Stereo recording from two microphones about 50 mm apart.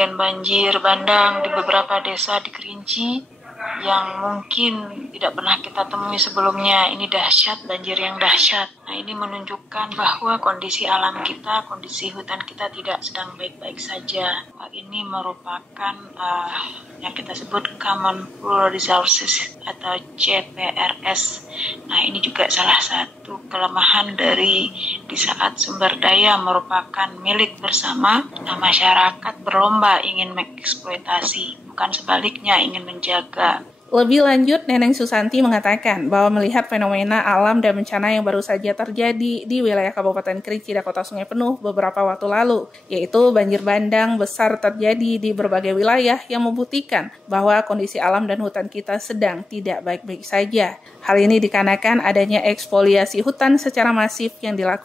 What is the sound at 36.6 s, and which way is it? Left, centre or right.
A woman's voice, centre.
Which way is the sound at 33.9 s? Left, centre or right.
Centre.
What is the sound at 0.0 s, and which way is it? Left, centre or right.
A man's voice, centre.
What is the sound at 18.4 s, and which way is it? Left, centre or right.
Speech, centre.